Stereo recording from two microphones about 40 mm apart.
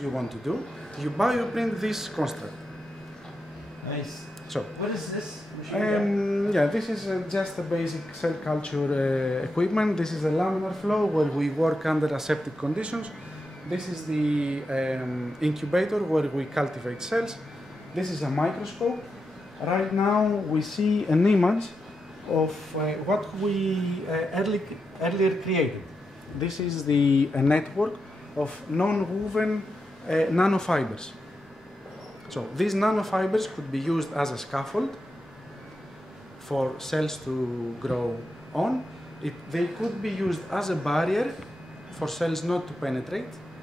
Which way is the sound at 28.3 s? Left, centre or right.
Left.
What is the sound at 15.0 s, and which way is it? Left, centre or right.
Speech, centre.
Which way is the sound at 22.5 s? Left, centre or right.
Centre.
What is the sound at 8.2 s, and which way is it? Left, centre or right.
Speech, centre.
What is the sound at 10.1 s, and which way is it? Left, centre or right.
A man's voice, centre.